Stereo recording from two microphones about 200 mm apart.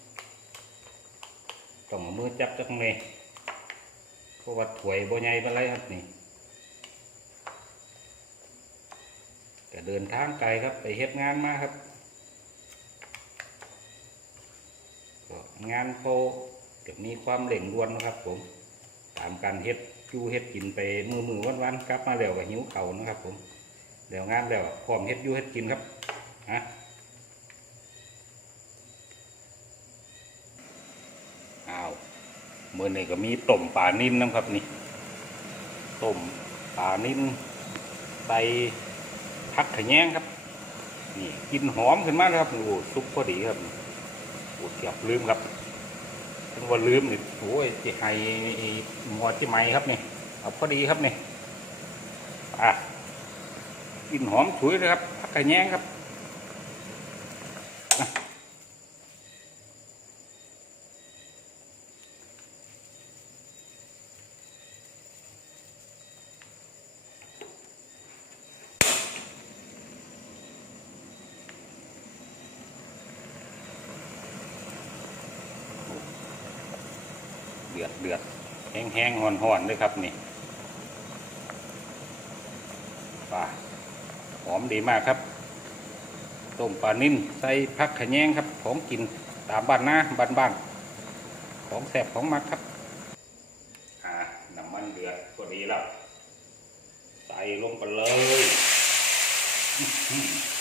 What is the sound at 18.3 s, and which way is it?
Speech, 40° right (ahead or behind).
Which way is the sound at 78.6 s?
Centre (ahead or behind).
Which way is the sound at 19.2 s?
50° right (ahead or behind).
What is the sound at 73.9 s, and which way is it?
Vehicle, 5° right (ahead or behind).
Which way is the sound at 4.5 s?
45° right (ahead or behind).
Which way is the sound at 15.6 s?
50° right (ahead or behind).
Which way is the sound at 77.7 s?
Centre (ahead or behind).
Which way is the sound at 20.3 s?
50° right (ahead or behind).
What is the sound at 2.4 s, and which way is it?
Speech, 45° right (ahead or behind).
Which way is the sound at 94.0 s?
60° right (ahead or behind).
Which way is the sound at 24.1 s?
50° right (ahead or behind).